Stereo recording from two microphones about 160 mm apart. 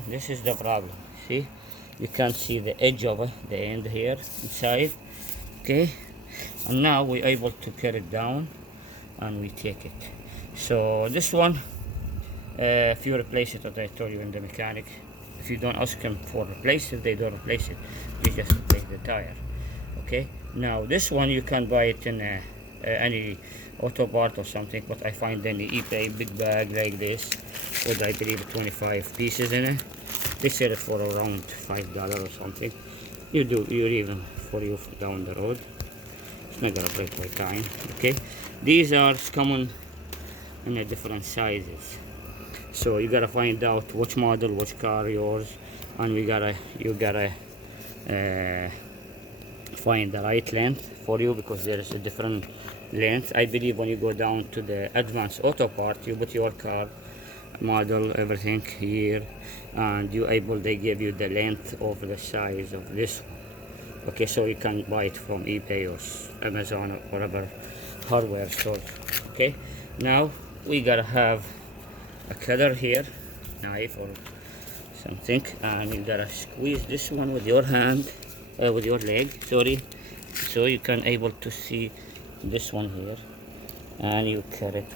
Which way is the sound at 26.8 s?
45° right (ahead or behind).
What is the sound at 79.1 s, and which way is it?
Speech, 60° right (ahead or behind).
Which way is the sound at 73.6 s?
90° right.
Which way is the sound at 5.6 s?
75° right (ahead or behind).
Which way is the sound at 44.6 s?
50° right (ahead or behind).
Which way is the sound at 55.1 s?
85° right.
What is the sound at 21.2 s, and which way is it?
Speech, 60° right (ahead or behind).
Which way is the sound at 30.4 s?
70° right (ahead or behind).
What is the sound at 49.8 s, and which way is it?
Speech, 50° right (ahead or behind).